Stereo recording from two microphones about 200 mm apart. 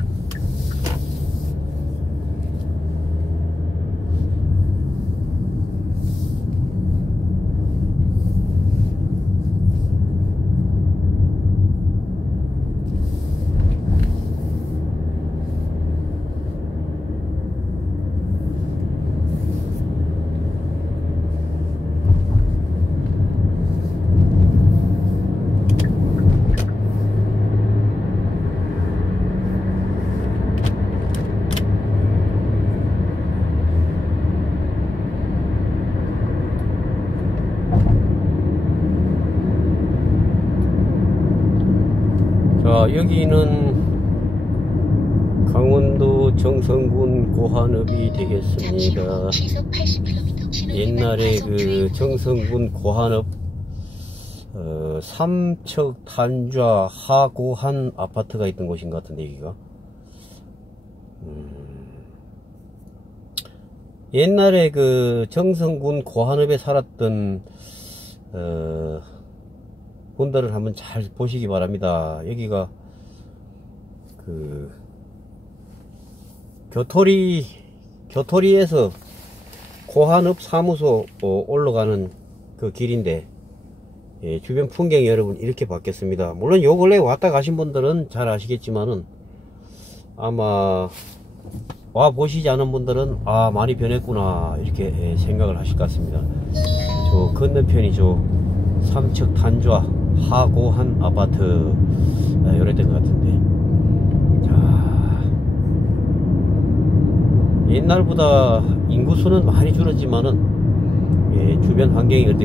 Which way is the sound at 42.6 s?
5° right (ahead or behind).